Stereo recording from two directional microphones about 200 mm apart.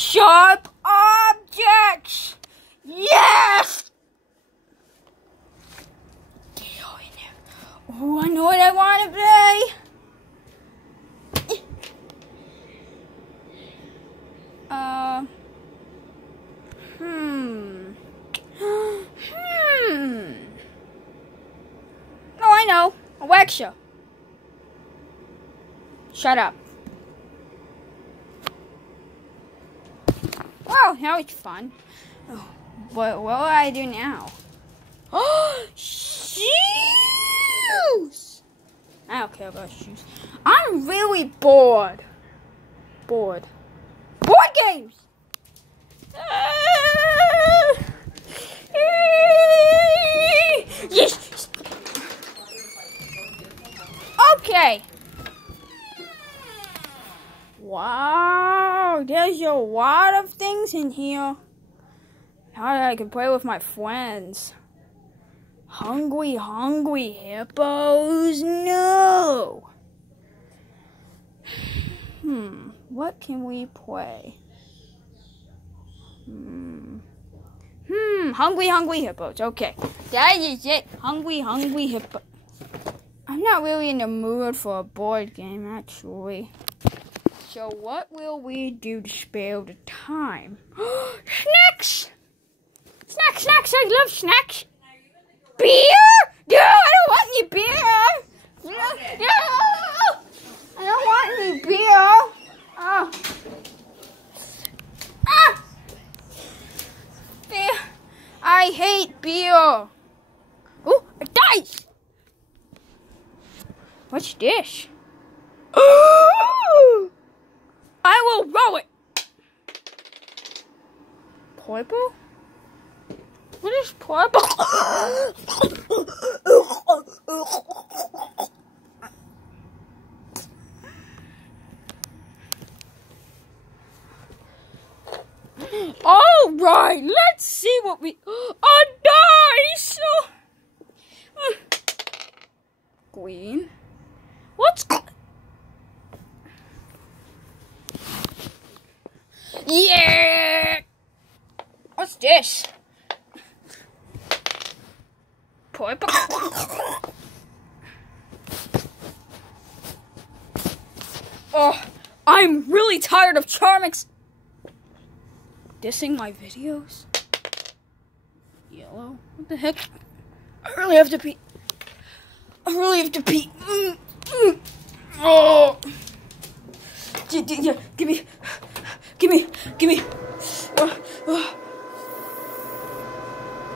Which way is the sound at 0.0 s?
Centre (ahead or behind).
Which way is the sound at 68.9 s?
10° right (ahead or behind).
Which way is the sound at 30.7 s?
15° right (ahead or behind).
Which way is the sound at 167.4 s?
15° right (ahead or behind).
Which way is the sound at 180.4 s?
Centre (ahead or behind).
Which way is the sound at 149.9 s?
5° left (ahead or behind).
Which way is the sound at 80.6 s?
25° right (ahead or behind).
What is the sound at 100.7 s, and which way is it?
A child's voice, 15° right (ahead or behind).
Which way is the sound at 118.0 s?
Centre (ahead or behind).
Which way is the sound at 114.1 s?
Centre (ahead or behind).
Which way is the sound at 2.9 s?
5° right (ahead or behind).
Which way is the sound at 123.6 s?
5° right (ahead or behind).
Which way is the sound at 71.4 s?
25° right (ahead or behind).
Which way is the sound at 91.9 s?
20° left (ahead or behind).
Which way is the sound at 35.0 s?
5° right (ahead or behind).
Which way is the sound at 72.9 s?
15° right (ahead or behind).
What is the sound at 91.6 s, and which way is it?
Speech, 20° left (ahead or behind).